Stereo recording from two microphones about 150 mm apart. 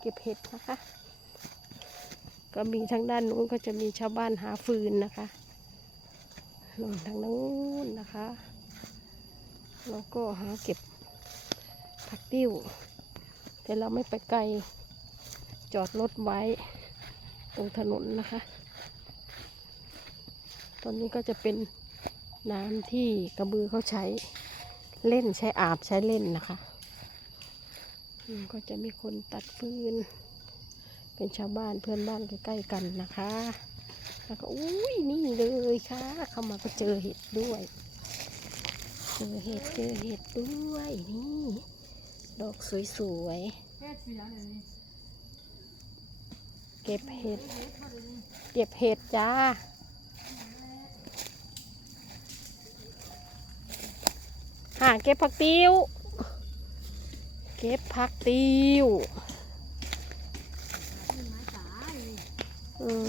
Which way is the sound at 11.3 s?
90° right.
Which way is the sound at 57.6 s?
50° left (ahead or behind).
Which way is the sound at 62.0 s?
90° right.